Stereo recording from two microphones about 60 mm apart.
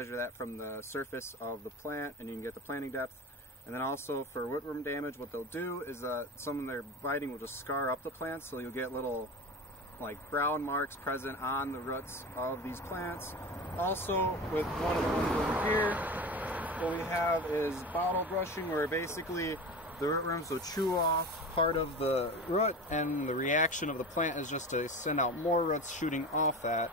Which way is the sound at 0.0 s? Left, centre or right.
Left.